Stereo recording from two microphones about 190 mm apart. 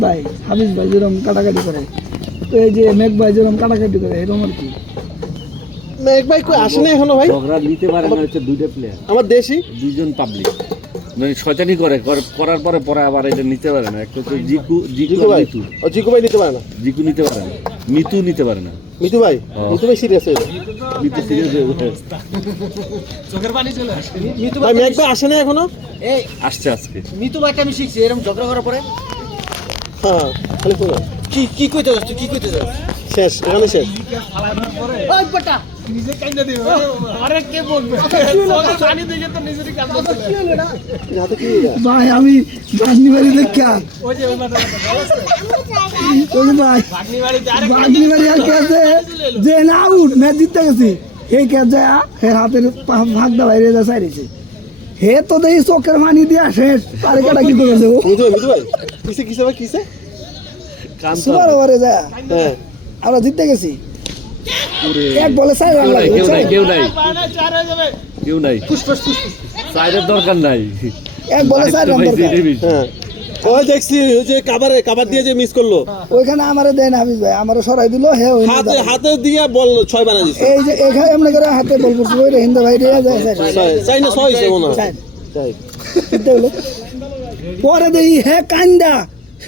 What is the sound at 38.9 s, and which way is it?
Speech, 50° right (ahead or behind).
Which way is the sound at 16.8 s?
55° right (ahead or behind).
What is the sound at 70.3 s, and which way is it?
A man's voice, 55° right (ahead or behind).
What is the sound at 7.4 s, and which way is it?
Speech, 50° right (ahead or behind).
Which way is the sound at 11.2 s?
50° right (ahead or behind).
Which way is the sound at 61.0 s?
45° right (ahead or behind).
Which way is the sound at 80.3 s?
45° right (ahead or behind).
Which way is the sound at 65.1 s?
50° right (ahead or behind).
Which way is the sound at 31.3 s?
35° right (ahead or behind).